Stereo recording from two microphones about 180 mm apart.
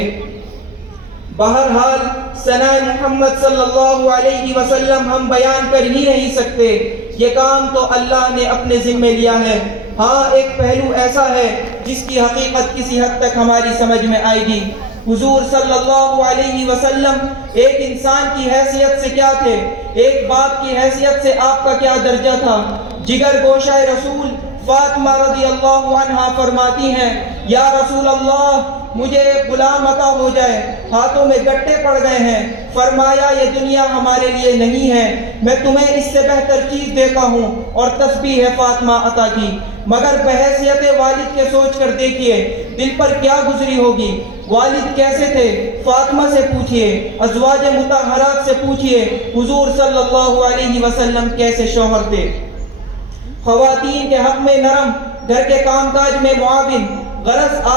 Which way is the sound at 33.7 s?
35° right (ahead or behind).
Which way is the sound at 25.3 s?
35° right (ahead or behind).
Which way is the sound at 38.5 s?
35° right (ahead or behind).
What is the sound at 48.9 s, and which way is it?
A man's voice, 35° right (ahead or behind).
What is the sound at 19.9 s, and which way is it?
A man's voice, 40° right (ahead or behind).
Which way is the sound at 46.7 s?
35° right (ahead or behind).